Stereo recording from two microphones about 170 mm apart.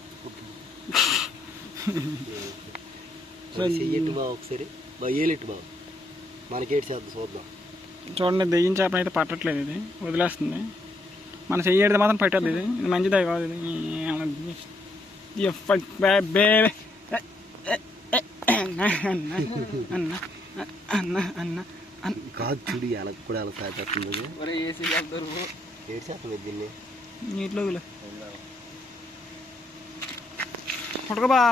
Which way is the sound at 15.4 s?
5° left (ahead or behind).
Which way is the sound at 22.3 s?
65° right (ahead or behind).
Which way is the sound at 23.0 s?
90° right.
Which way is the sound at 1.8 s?
20° right (ahead or behind).